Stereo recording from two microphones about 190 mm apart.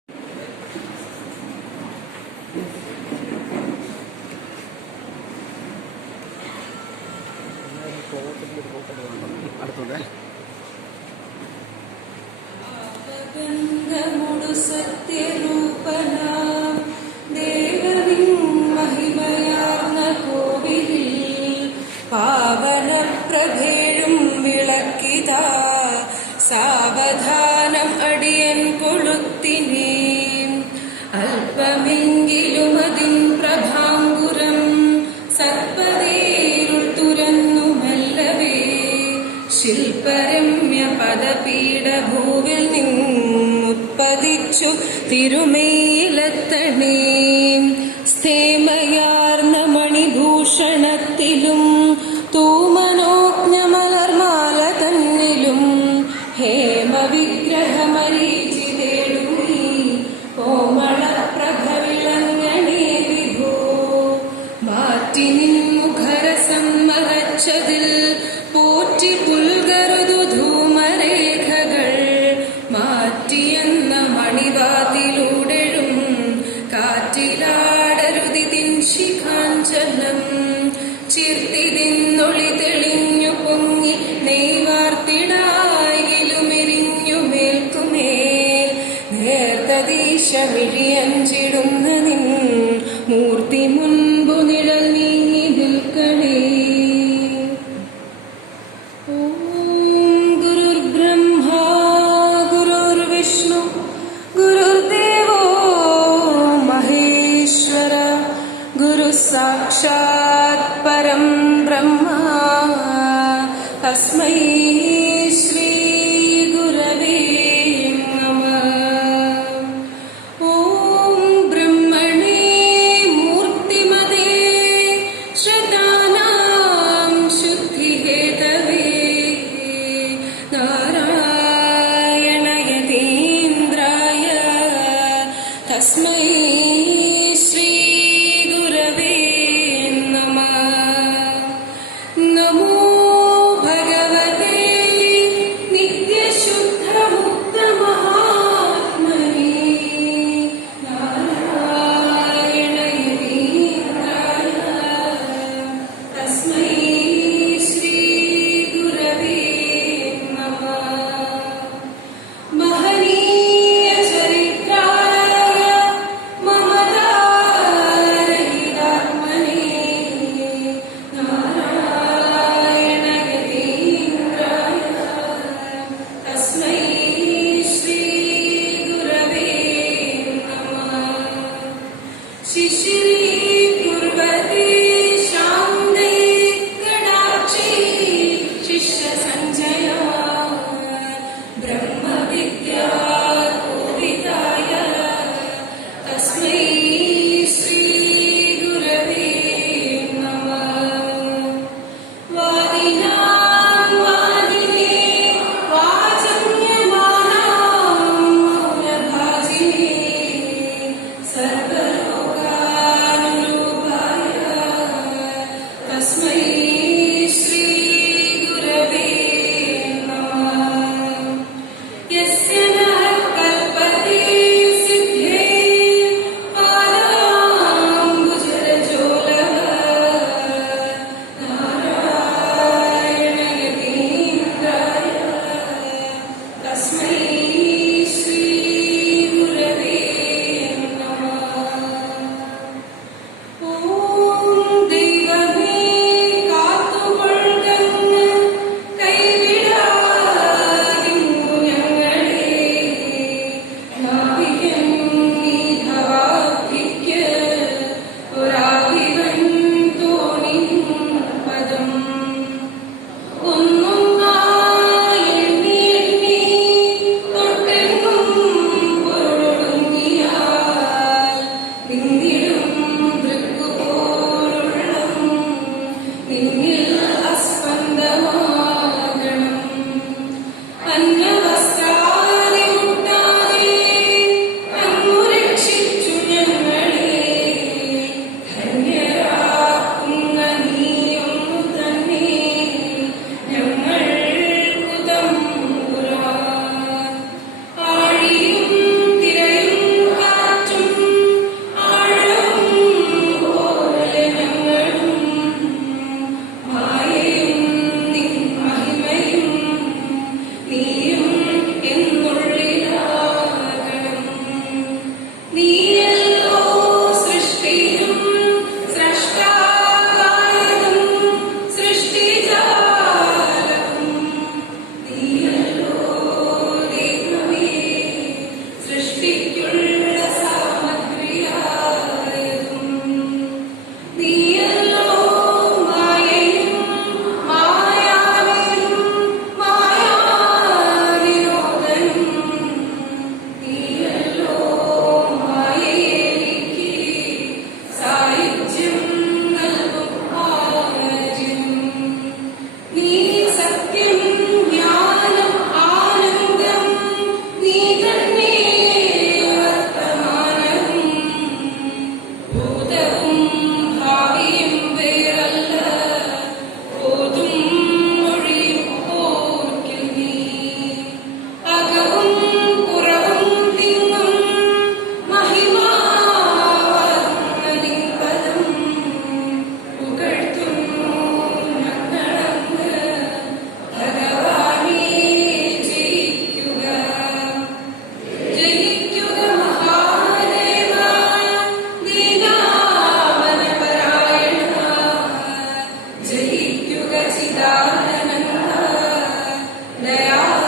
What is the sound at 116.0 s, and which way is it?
Music, 20° right (ahead or behind).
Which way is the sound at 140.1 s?
45° right (ahead or behind).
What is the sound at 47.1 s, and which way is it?
Mantra, 55° right (ahead or behind).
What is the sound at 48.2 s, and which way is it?
Music, 45° right (ahead or behind).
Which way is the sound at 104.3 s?
Centre (ahead or behind).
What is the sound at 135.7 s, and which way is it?
Music, 25° right (ahead or behind).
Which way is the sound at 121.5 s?
55° right (ahead or behind).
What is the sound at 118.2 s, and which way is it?
Chant, 50° right (ahead or behind).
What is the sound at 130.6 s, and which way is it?
Carnatic music, 55° right (ahead or behind).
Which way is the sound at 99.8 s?
45° right (ahead or behind).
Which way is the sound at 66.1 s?
55° right (ahead or behind).